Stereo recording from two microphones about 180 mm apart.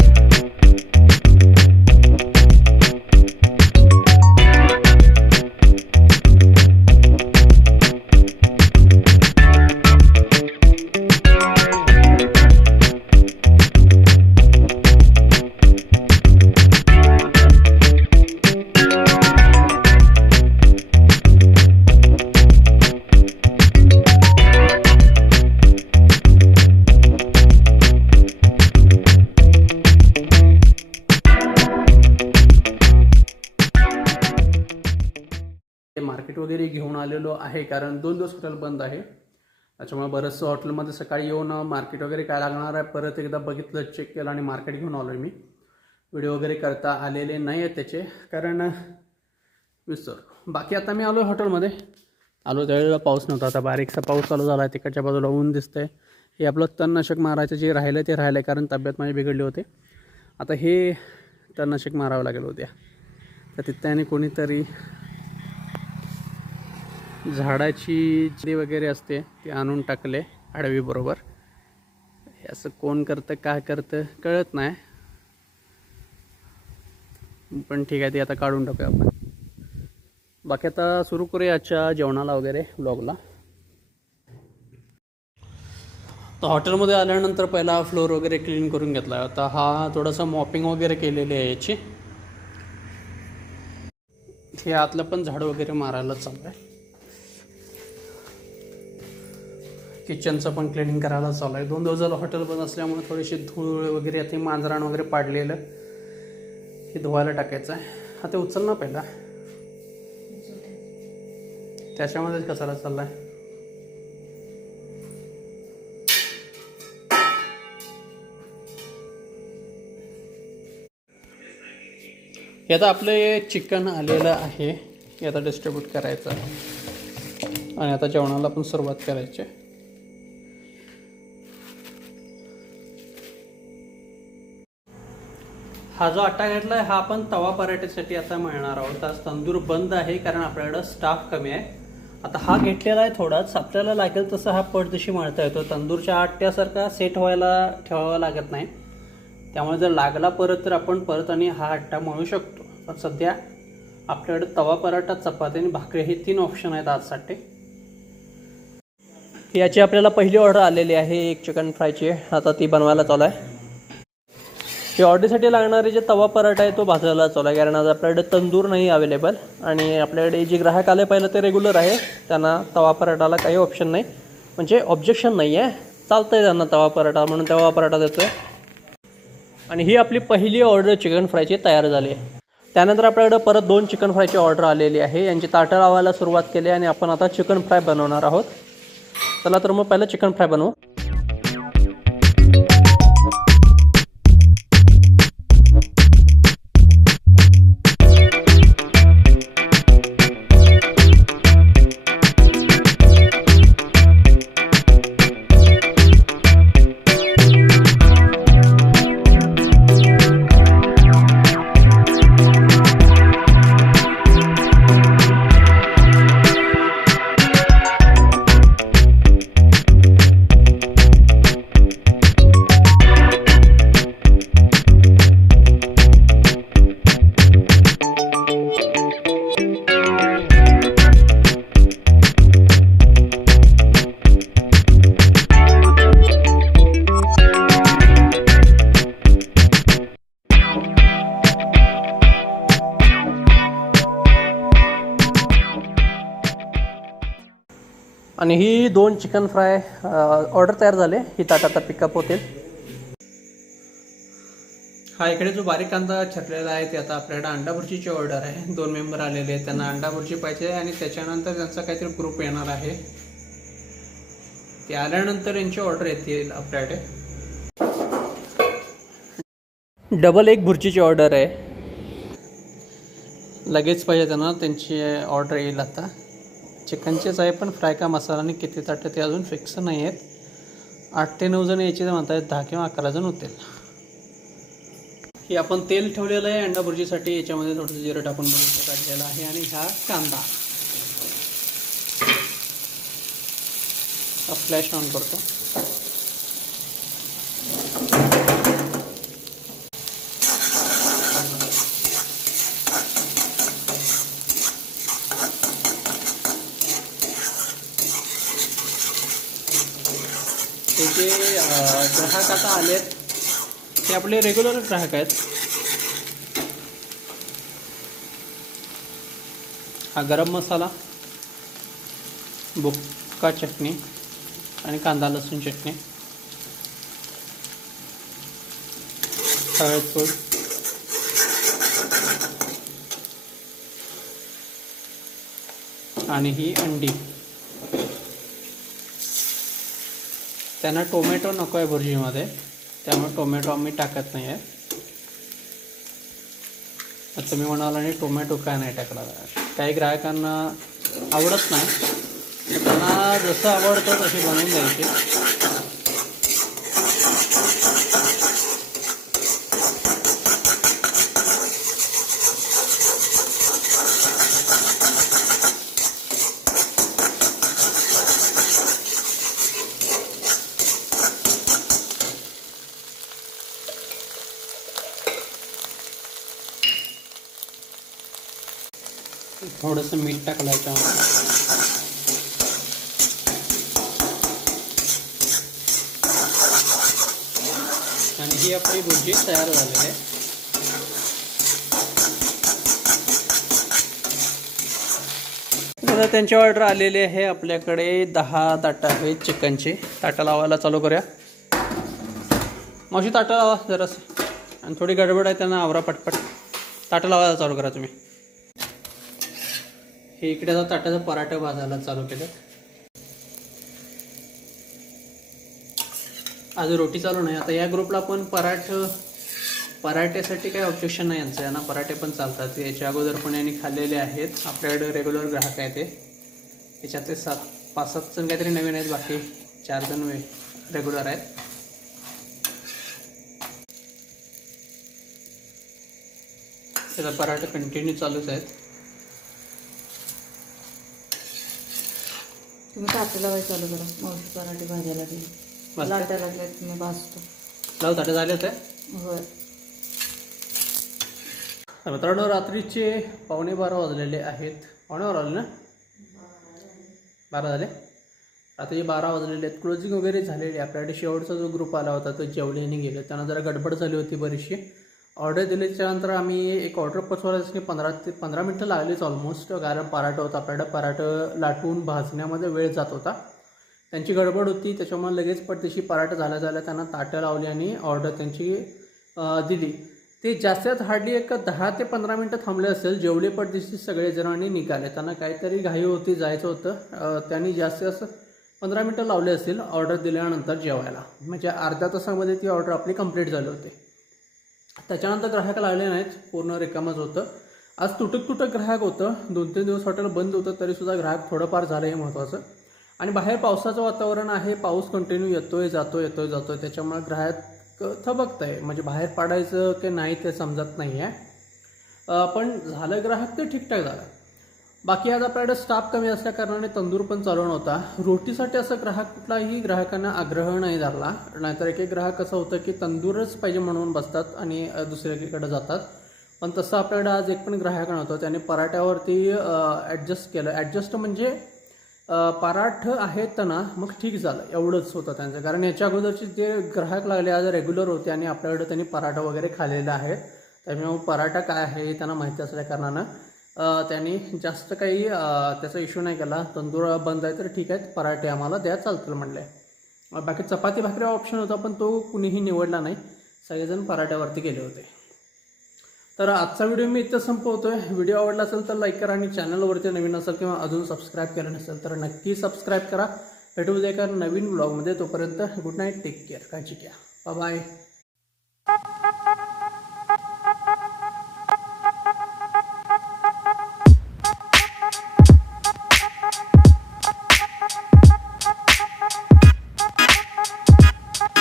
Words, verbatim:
Market वगैरे घेऊन आलेलो आहे, कारण दोन दिवस हॉटेल बंद आहे. त्याच्यामुळे बरंचसं हॉटेलमध्ये सकाळी येऊन मार्केट वगैरे काय लागणार आहे परत एकदा बघितलं, चेक केलं आणि मार्केट घेऊन आलो. मी व्हिडिओ वगैरे करता आलेले नाही आहेत त्याचे, कारण विसर. बाकी आता मी आलो हॉटेलमध्ये. आलो त्यावेळेला पाऊस नव्हता, आता बारीकसा पाऊस चालू झाला आहे. तिकडच्या बाजूला ऊन दिसतंय. हे आपलं तणनाशक मारायचं जे राहिलं ते राहिलं आहे, कारण तब्येत माझी बिघडली होती. आता हे तणनाशक मारावं लागेल होत्या. तर तिथं कोणीतरी झाडाची जी वगैरे असते ती आणून टाकले आडवीबरोबर. हे असं कोण करतं काय करतं कळत नाही, पण ठीक आहे, ते आता काढून टाकूया आपण. बाकी आता सुरू करूया आजच्या जेवणाला वगैरे व्लॉगला. तर हॉटेलमध्ये आल्यानंतर पहिला फ्लोर वगैरे क्लीन करून घेतला. आता हा थोडंसं मॉपिंग वगैरे केलेली आहे याची. हे आतलं पण झाड वगैरे मारायला चालू आहे. किचनचं पण क्लिनिंग करायला चालू आहे. दोन दिवस झालं हॉटेल बंद असल्यामुळे थोडीशी धूळ वगैरे आता मांजराण वगैरे पाडलेलं हे धुवायला टाकायचं आहे. आता उचल ना पहिला, त्याच्यामध्येच कसाला चालला आहे. हे आता आपलं चिकन आलेलं आहे, हे आता डिस्ट्रीब्यूट करायचं आहे आणि आता जेवणाला पण सुरुवात करायची. हा जो आटा घेतला आहे हा आपण तवा पराठ्यासाठी आता मिळणार आहोत. आज तंदूर बंद आहे कारण आपल्याकडं स्टाफ कमी आहे. आता हा घेतलेला आहे थोडाच, आपल्याला लागेल तसं हा पडदेशी मळता येतो. तंदूरच्या आट्यासारखा सेट व्हायला ठेवावा लागत नाही, त्यामुळे जर लागला परत तर आपण परत आणि हा आट्टा मळू शकतो. पण सध्या आपल्याकडे तवा पराठा, चपाती आणि भाकरी हे तीन ऑप्शन आहेत आजसाठी. याची आपल्याला पहिली ऑर्डर आलेली आहे एक चिकन फ्रायची, आता ती बनवायला चालू आहे. हे ऑर्डरसाठी लागणारे जे तवा पराठा आहे तो भाजायला चालू आहे, कारण आज आपल्याकडे तंदूर नाही अवेलेबल. आणि आपल्याकडे जे ग्राहक आले पहिलं ते रेग्युलर आहे, त्यांना तवा पराठाला काही ऑप्शन नाही, म्हणजे ऑब्जेक्शन नाही आहे, चालतं आहे त्यांना तवा पराठा, म्हणून तवा पराठा देतो आहे. आणि ही आपली पहिली ऑर्डर चिकन फ्रायची तयार झाली आहे. त्यानंतर आपल्याकडे परत दोन चिकन फ्रायची ऑर्डर आलेली आहे. यांची ताटं लावायला सुरुवात केली आणि आपण आता चिकन फ्राय बनवणार आहोत. चला तर मग पहिलं चिकन फ्राय बनवू. आणि ही दोन चिकन फ्राय ऑर्डर तयार झाले, ही ताट आता पिकअप होतील. हा इकडे जो बारीक कांदा छाटलेला आहे ते आता आपल्याकडे अंडा भुर्जीची ऑर्डर आहे. दोन मेंबर आलेले आहेत, त्यांना अंडा भुर्जी पाहिजे आणि त्याच्यानंतर त्यांचा काहीतरी ग्रुप येणार आहे. ते आल्यानंतर यांची ऑर्डर येतील आपल्याकडे. डबल एक भुर्जीची ऑर्डर आहे, लगेच पाहिजे त्यांना, त्यांची ऑर्डर येईल आता. चिकनचेच आहे पण फ्राय का मसाला आणि किती ताटं ते अजून फिक्स नाही आहेत. आठ ते नऊ जण यायचे तर म्हणतात दहा किंवा अकरा जण होतील. हे आपण तेल ठेवलेलं आहे अंडा भुर्जीसाठी, याच्यामध्ये थोडंसं जिरं टाकून बनवून काढलेलं आहे. आणि हा कांदा फ्लॅश ऑन करतो. हे जे ग्राहक आता आलेत ते आपले रेग्युलर ग्राहक आहेत. हा गरम मसाला, बुक्का चटणी आणि कांदा लसूण चटणी, हळद पूड, आणि ही अंडी. त्यांना टोमॅटो नको आहे भुर्जीमध्ये, त्यामुळे टोमॅटो आम्ही टाकत नाही आहे. आता मी म्हणाला आणि टोमॅटो काय नाही टाकला. काही ग्राहकांना आवडत नाही, त्यांना जसं आवडतं तशी बनवून द्यायची. थोडंसं मीठ टाकलं याच्यामध्ये. आणि ही आपली भुर्जी तयार झालेली आहे. आता त्यांची ऑर्डर आलेली आहे. आपल्याकडे दहा ताटं आहेत चिकनची. ताटं लावायला चालू करूया. मावशी ताटं लावा जरासं, आणि थोडी गडबड आहे त्यांना आवरा पटपट. ताटं लावायला चालू करा तुम्ही. हे इकडे आता ताटाचं पराठा भाजायला चालू केलं. आज रोटी चालू नाही. आता या ग्रुपला पण पराठ पराठ्यासाठी काही ऑब्जेक्शन नाही यांचं, यांना पराठे पण चालतात. याच्या अगोदर पण यांनी खाल्लेले आहेत. आपल्याकडे रेग्युलर ग्राहक आहे ते. याच्यातले सात पाच सात जण काहीतरी नवीन आहेत, बाकी चार जण रेग्युलर आहेत. त्याचा पराठा कंटिन्यू चालूच आहेत. तुम्ही ताटं लावायला चालू करा. मावशी पराठे भाजायला दिली, लाटा लागल्यात, तुम्ही भाजतो. लावू ताटं झाले होते. होय मित्रांनो, रात्रीचे पावणे बारा वाजलेले आहेत. पावणे बारा वाजले ना, बारा झाले. रात्रीचे बारा वाजलेले आहेत. क्लोजिंग वगैरे झालेली. आपल्याकडे शेवटचा जो ग्रुप आला होता तो जेवल्याने गेले. त्यांना जरा गडबड झाली होती बरीचशी. ऑर्डर दिल्याच्यानंतर आम्ही एक ऑर्डर पोचवायला पंधरा ते पंधरा मिनटं लागलीच ऑलमोस्ट, कारण पराठा होता. आपल्याकडे पराठा लाटून भाजण्यामध्ये वेळ जात होता. त्यांची गडबड होती, त्याच्यामुळे लगेच पटदिशी पराठा झाल्या झाल्या त्यांना ताटं लावली आणि ऑर्डर त्यांची दिली. ते जास्तीत हार्डली एक दहा ते पंधरा मिनटं थांबले असेल. जेवले पटदिशी सगळेजणांनी निघाले. त्यांना काहीतरी घाई होती, जायचं होतं. त्यांनी जास्तीत जास्त पंधरा मिनटं लावले असतील ऑर्डर दिल्यानंतर जेवायला. म्हणजे अर्ध्या तासामध्ये ती ऑर्डर आपली कंप्लीट झाली होती. त्याच्यानंतर ग्राहक लागले नाहीत, पूर्ण रिकामच होतं. आज तुटक तुटक ग्राहक होतं. दोन तीन दिवस हॉटेल बंद होतं, तरीसुद्धा ग्राहक थोडंफार झालं हे महत्त्वाचं. आणि बाहेर पावसाचं वातावरण आहे. पाऊस कंटिन्यू येतोय जातोय येतोय जातोय त्याच्यामुळे ग्राहक थबकत आहे. म्हणजे बाहेर पाडायचं की नाही ते समजत नाही आहे. पण झालं ग्राहक ते ठीकठाक झालं. बाकी आज आपल्याकडे स्टाफ कमी असल्याकारणाने तंदूर पण चालू नव्हता. रोटीसाठी असं ग्राहक कुठलाही ग्राहकांना आग्रह नाही धरला. नाहीतर एक एक ग्राहक असं होतं की तंदूरच पाहिजे म्हणून बसतात आणि दुसऱ्याकडे जातात. पण तसं आपल्याकडे आज एक पण ग्राहक नव्हतं. त्याने पराठ्यावरती ॲडजस्ट केलं. ॲडजस्ट म्हणजे पराठ आहेत ना, मग ठीक झालं एवढंच होतं त्यांचं. कारण याच्या अगोदरचे जे ग्राहक लागले आज रेग्युलर होते आणि आपल्याकडे त्यांनी पराठा वगैरे खाल्लेला आहे. त्यामुळे पराठा काय आहे त्यांना माहिती असल्या कारणानं त्यांनी जास्त काही त्याचा इश्यू नाही केला. तंदूर बंद आहे तर ठीक आहे, पराठे आम्हाला द्या चालतील म्हणले. बाकी चपाती भाकरी ऑप्शन होता, पण तो कुणीही निवडला नाही. सगळेजण पराठ्यावरती गेले होते. तर आजचा व्हिडिओ मी इथं संपवतो आहे. व्हिडिओ आवडला असेल तर लाईक करा आणि चॅनलवरती नवीन असेल किंवा अजून सबस्क्राईब केलं नसेल तर नक्की सबस्क्राईब करा. भेटू उद्या एका नवीन ब्लॉगमध्ये. तोपर्यंत गुड नाईट, टेक केअर, काळजी घ्या, बाय बाय.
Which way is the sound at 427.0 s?
Centre (ahead or behind).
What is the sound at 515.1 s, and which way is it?
Speech, 25° left (ahead or behind).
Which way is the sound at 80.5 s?
15° left (ahead or behind).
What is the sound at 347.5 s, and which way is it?
Speech, centre (ahead or behind).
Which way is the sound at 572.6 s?
Centre (ahead or behind).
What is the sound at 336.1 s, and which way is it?
Sizzle, 5° left (ahead or behind).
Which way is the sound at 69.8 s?
Centre (ahead or behind).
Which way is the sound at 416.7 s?
Centre (ahead or behind).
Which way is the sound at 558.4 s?
20° left (ahead or behind).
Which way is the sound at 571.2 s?
Centre (ahead or behind).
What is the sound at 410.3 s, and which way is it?
Speech, centre (ahead or behind).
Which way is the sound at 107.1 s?
15° left (ahead or behind).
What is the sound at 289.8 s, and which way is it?
Speech, centre (ahead or behind).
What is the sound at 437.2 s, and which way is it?
Speech, centre (ahead or behind).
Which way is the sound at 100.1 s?
10° left (ahead or behind).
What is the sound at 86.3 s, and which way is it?
A man's voice, 10° left (ahead or behind).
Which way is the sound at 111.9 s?
15° left (ahead or behind).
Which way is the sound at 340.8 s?
5° left (ahead or behind).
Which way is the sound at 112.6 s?
5° left (ahead or behind).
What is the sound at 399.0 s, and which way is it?
Speech, 25° left (ahead or behind).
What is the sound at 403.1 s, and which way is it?
Speech, 5° left (ahead or behind).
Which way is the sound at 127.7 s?
5° left (ahead or behind).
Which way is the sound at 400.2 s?
5° left (ahead or behind).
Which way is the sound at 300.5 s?
Centre (ahead or behind).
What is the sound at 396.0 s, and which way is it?
Speech, 15° left (ahead or behind).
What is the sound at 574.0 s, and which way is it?
Music, centre (ahead or behind).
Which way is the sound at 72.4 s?
5° right (ahead or behind).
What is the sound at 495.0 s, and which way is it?
Speech, 25° left (ahead or behind).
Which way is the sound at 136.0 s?
5° right (ahead or behind).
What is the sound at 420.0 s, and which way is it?
Speech, centre (ahead or behind).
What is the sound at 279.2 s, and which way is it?
Speech, 5° right (ahead or behind).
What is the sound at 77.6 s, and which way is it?
Speech, 10° right (ahead or behind).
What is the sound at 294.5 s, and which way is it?
Speech, centre (ahead or behind).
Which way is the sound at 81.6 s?
10° right (ahead or behind).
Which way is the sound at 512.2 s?
30° left (ahead or behind).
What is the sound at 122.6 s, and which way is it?
Speech, centre (ahead or behind).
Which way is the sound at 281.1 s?
Centre (ahead or behind).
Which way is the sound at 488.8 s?
25° left (ahead or behind).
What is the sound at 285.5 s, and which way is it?
Speech, centre (ahead or behind).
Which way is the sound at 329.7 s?
Centre (ahead or behind).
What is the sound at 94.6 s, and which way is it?
A man's voice, 15° left (ahead or behind).